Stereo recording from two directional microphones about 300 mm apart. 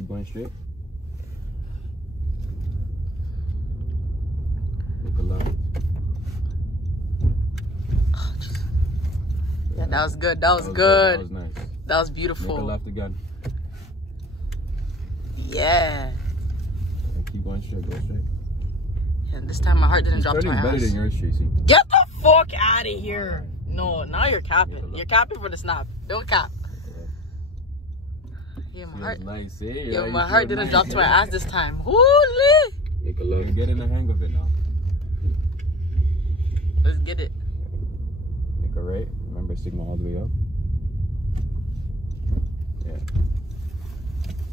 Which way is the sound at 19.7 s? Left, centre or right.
Centre.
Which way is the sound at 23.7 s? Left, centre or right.
Left.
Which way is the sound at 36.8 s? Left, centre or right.
Centre.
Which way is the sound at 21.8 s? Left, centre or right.
Left.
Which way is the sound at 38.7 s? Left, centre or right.
Centre.